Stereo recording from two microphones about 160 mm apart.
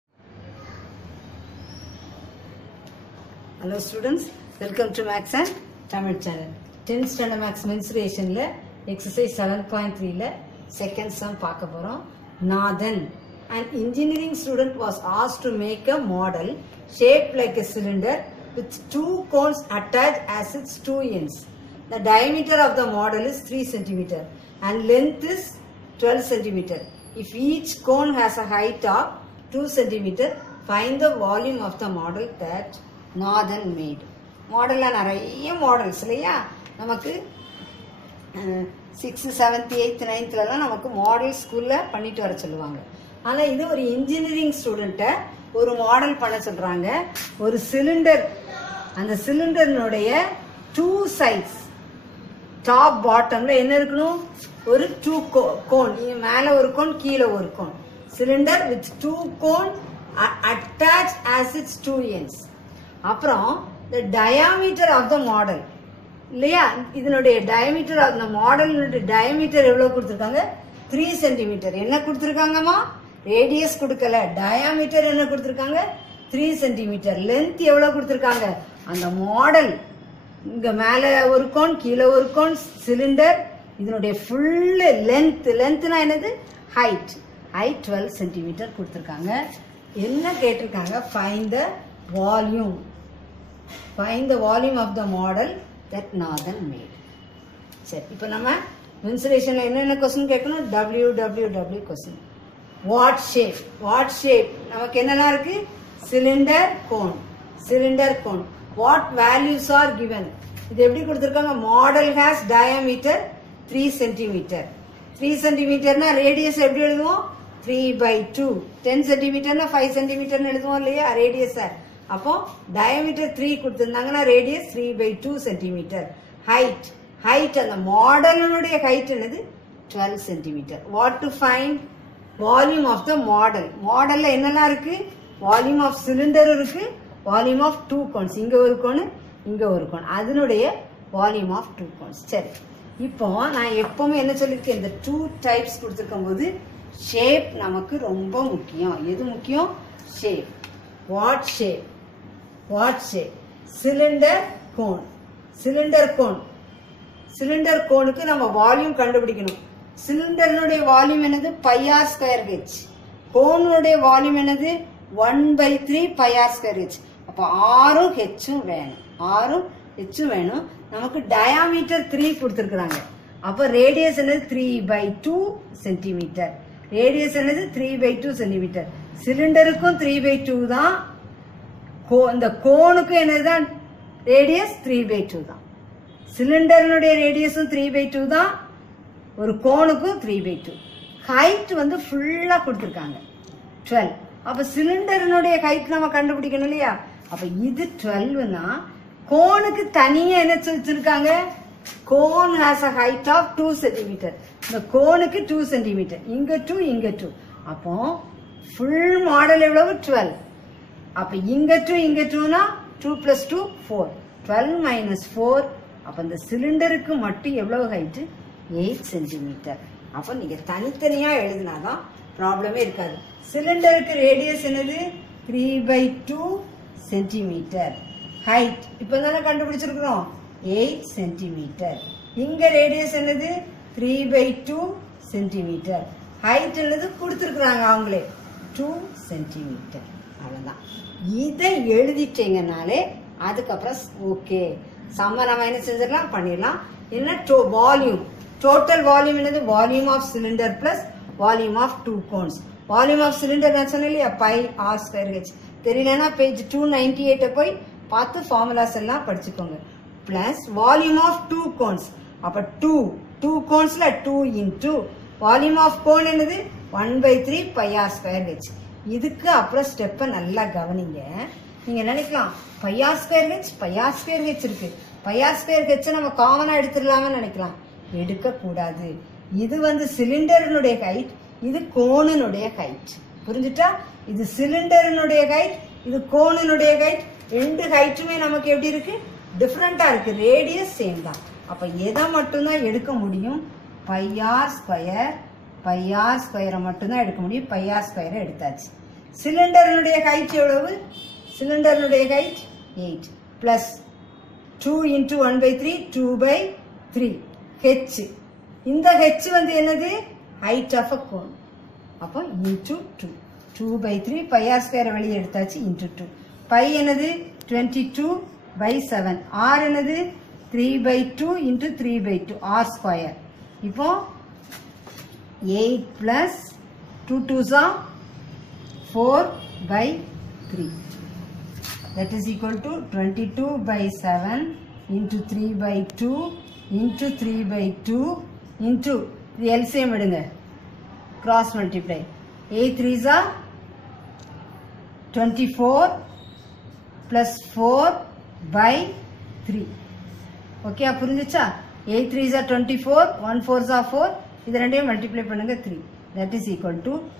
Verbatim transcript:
Hello students, welcome to Max and Tamil channel. tenth standard Max mensuration la exercise seven point three la second sum paaka porom. Nathan, an engineering student, was asked to make a model shaped like a cylinder with two cones attached as its two ends. The diameter of the model is three centimeters and length is twelve centimeters. If each cone has a height of two centimeters, find the volume of the model that Nathan made. Model la nariya models illaya namakku sixth seventh eighth ninth la namakku model school la pannittu vara solluvaanga. Ana idu oru engineering student oru model panna solranga. Oru cylinder, and the cylinder nodaiya two sides, top bottom la enna irukonu, oru two cone, mela oru cone keela oru cone, cylinder with two cone attached as its two ends. அப்புறம் the diameter of the model இல்லையா, இதனுடைய diameter of the model diameter எவ்வளவு கொடுத்திருக்காங்க, three centimeters. என்ன கொடுத்திருக்காங்கமா, radius கொடுக்கல, diameter என்ன கொடுத்திருக்காங்க, three centimeters. length எவ்வளவு கொடுத்திருக்காங்க, அந்த மாடல் இங்க மேல ஒரு கோன் கீழே ஒரு கோன் சிலிண்டர், இதனுடைய full length, lengthனா என்னது, height, height twelve centimeters கொடுத்திருக்காங்க. என்ன கேட்டிருக்காங்க, find the volume, find the volume of the model that Nathan made. சரி, இப்போ நம்ம mensuration என்னென்ன क्वेश्चन கேட்கணும், W W W question. What shape, what shape நமக்கு என்னெல்லாம் இருக்கு, cylinder cone, cylinder cone. What values are given, இது எப்படி கொடுத்திருக்காங்க, model has diameter three centimeters. three centimeters னா radius எப்படி எழுதுவோம், three by two. ten centimeters னா five centimeters னு எழுதுவோம் இல்லையா radius. அப்போ diameter three கொடுத்திருந்தாங்கன்னா radius three by two centimeters. height, height அந்த மாடலுடைய height என்னது twelve centimeters. what to find, volume of the model. மாடல்ல என்னெல்லாம் இருக்கு, volume of cylinder இருக்கு, volume of two cones, இங்க ஒரு கோன் இங்க ஒரு கோன், அதனுடைய volume of two cones. சரி, இப்போ நான் எப்பவுமே என்ன சொல்லிருக்கேன், இந்த two types கொடுத்திருக்கும் போது shape நமக்கு ரொம்ப முக்கியம். எது முக்கியம், shape. what shape, what shape, cylinder cone, cylinder cone, cylinder coneக்கு நம்ம வால்யூம் கண்டுபிடிக்கணும். சிலிண்டருடைய வால்யூம் என்னது, pi r square h. கோனுடைய volume என்னது one by three pi r square h. அப்ப r உம் h உம் வேணும், r உம் h உம் வேணும். நமக்கு diameter three கொடுத்திருக்காங்க. அப்ப radius என்னது three by two centimeters. radius என்னது three by two centimeters. சிலிண்டருக்கும் three by two தான், இந்த கோனுக்கு என்னதுதான் radius three by two தான். சிலிண்டருடைய radiusம் three by two தான், ஒரு கோனுக்கும் த்ரீ பை டூ. ஹைட் வந்து ஃபுல்லா கொடுத்துருக்காங்க டுவெல். அப்ப சிலிண்டரினுடைய ஹைட் நம்ம கண்டுபிடிக்கணும் இல்லையா? அப்ப இது டுவெல்வ்னா கோனுக்கு தனியா என்ன வச்சிருக்காங்க? Cone has a height of two centimetre. இந்த கோனுக்கு டூ சென்டிமீட்டர், இங்க டூ இங்க டூ. அப்போ ஃபுல் மாடல் எவ்வளவு? டுவெல். அப்ப இங்க டூ இங்க டூனா two plus two four. Twelve minus four. அப்ப இந்த சிலிண்டருக்கு மட்டும் எவ்வளவு ஹைட்? Eight centimetre. அப்ப நீங்க தனித்தனியா எழுதினாதான் ப்ராப்ளமே இருக்காது. சிலிண்டருக்கு ரேடியஸ் என்னது? Three by two centimetre. Height இப்ப தானே கண்டுபிடிச்சிருக்கிறோம், எயிட் சென்டிமீட்டர். இங்க ரேடியஸ் என்னது? Three by two centimetre. Height என்னது கொடுத்துருக்குறாங்க அவங்களே, டூ சென்டிமீட்டர். அவ்வளவுதான். இதை எழுதிட்டீங்கனாலே அதுக்கப்புறம் ஓகே, சம்ம நம்ம என்ன செஞ்சிடலாம், பண்ணிடலாம். என்ன வால்யூம், டோட்டல் வால்யூம் என்னது? Volume of cylinder plus volume of two cones. Volume of cylinder நான் சொன்னேன் இல்லையா, பை ஆர் ஸ்கொயர் ஹெச். தெரியலன்னா பேஜ் டூ நைன்டி எயிட்ட போய் பார்த்து ஃபார்முலாஸ் எல்லாம் படிச்சுக்கோங்க. Plus volume of two cones. அப்ப two two கோன்ஸ்ல two into volume of cone என்னது? One by three by R square H. இதுக்கு அப்புறம் ஸ்டெப்பை நல்லா கவனிங்க. நீங்க நினைக்கலாம் by R square H by R square H இருக்கு, பை ஆர் ஸ்கொயர் ஹெச் நம்ம காமனா எடுத்துடலாம்னு நினைக்கலாம். எடுக்க கூடாது. இது வந்து சிலிண்டரினுடைய ஹைட், இது கோனுடைய ஹைட். புரிஞ்சுட்டா? இது சிலிண்டரினுடைய ஹைட், இது கோனுடைய ஹைட். ரெண்டு ஹைட்டுமே நமக்கு எப்படி இருக்கு? டிஃபரெண்டா இருக்கு. ரேடியஸ் சேம் தான். அப்ப எதை மட்டும்தான் எடுக்க முடியும்? By R square by R ஸ்கொயரை மட்டும்தான் எடுக்க முடியும். பை ஆர் ஸ்கொயரை எடுத்தாச்சு. சிலிண்டரினுடைய ஹைட் எவ்வளவு? சிலிண்டரினுடைய height eight plus two into one by three two by three H. இந்த ஹெச் வந்து என்னது? Height of a cone. அப்போ into two, two by three by R ஸ்கொயரை வெளியே எடுத்தாச்சு. Into two. பை என்னது? Twenty two by seven. R என்னது? Three by two into three by two R square. இப்போ eight plus two டூஸா four by three. That is equal to twenty-two by seven into three by two into three by two into the L C M எடுங்க, cross multiply. eight threes are twenty-four plus four by three. Okay, புரிஞ்சுச்சா? eight threes are twenty-four, one fours are four. இது ரெண்டையும் multiply பண்ணுங்க three. That is equal to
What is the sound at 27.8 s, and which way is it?
A woman's voice, 20° left (ahead or behind).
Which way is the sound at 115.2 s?
20° left (ahead or behind).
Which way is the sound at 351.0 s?
10° left (ahead or behind).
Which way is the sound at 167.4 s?
30° left (ahead or behind).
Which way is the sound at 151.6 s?
20° left (ahead or behind).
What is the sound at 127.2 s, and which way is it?
A man's voice, 20° left (ahead or behind).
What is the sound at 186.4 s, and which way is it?
Speech, centre (ahead or behind).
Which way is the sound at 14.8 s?
20° left (ahead or behind).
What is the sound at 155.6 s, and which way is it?
Speech, 25° left (ahead or behind).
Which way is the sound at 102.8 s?
20° left (ahead or behind).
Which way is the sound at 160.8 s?
30° left (ahead or behind).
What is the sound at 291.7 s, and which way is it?
A woman's voice, 30° left (ahead or behind).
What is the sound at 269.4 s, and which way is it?
A woman's voice, 25° left (ahead or behind).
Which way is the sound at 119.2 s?
25° left (ahead or behind).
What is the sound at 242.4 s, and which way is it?
A woman's voice, 35° left (ahead or behind).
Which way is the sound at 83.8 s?
5° left (ahead or behind).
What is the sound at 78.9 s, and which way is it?
Speech, centre (ahead or behind).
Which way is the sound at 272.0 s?
25° left (ahead or behind).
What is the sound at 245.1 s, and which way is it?
A woman's voice, 30° left (ahead or behind).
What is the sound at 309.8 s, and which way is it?
A woman's voice, 20° left (ahead or behind).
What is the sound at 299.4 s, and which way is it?
A woman's voice, 20° left (ahead or behind).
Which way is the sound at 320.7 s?
5° left (ahead or behind).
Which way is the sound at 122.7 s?
20° left (ahead or behind).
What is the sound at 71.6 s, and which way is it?
A woman's voice, 25° left (ahead or behind).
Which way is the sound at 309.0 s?
20° left (ahead or behind).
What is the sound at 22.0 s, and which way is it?
A woman's voice, 20° left (ahead or behind).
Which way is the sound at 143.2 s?
10° left (ahead or behind).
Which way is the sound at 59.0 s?
20° left (ahead or behind).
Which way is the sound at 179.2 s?
Centre (ahead or behind).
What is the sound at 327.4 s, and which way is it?
A woman's voice, 10° left (ahead or behind).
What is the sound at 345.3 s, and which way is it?
A woman's voice, 10° left (ahead or behind).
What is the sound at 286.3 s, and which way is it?
A man's voice, 15° left (ahead or behind).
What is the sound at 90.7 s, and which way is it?
A woman's voice, 20° left (ahead or behind).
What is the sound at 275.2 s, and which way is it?
A woman's voice, 25° left (ahead or behind).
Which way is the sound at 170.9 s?
20° left (ahead or behind).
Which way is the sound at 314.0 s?
20° left (ahead or behind).